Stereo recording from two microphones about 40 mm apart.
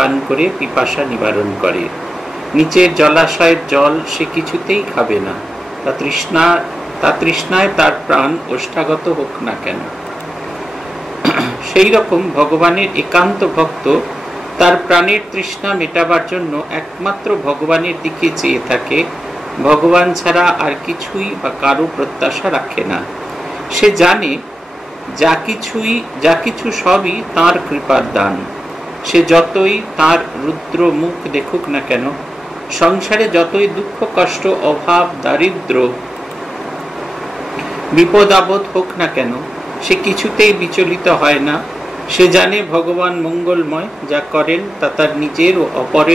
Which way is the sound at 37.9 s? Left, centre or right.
Centre.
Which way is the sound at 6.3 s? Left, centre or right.
Centre.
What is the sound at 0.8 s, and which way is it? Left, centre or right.
Speech, centre.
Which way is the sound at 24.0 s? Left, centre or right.
Centre.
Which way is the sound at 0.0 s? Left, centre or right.
Centre.